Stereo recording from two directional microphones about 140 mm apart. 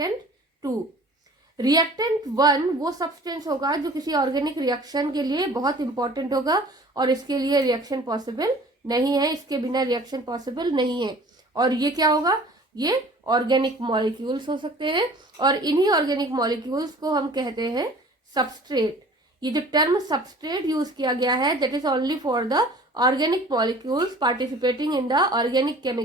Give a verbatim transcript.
Reactant to. Reactant one वो substance होगा जो किसी ऑर्गेनिक रिएक्शन के लिए बहुत इंपॉर्टेंट होगा और इसके लिए रिएक्शन पॉसिबल नहीं है, इसके बिना रिएक्शन पॉसिबल नहीं है। और ये क्या होगा, ये ऑर्गेनिक मॉलिक्यूल्स हो सकते हैं और इन्हीं ऑर्गेनिक मॉलिक्यूल्स को हम कहते हैं सबस्ट्रेट। ये जो टर्म सबस्ट्रेट यूज किया गया है that is only for the organic molecules participating in the organic chemical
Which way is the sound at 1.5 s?
30° right (ahead or behind).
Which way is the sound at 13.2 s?
30° right (ahead or behind).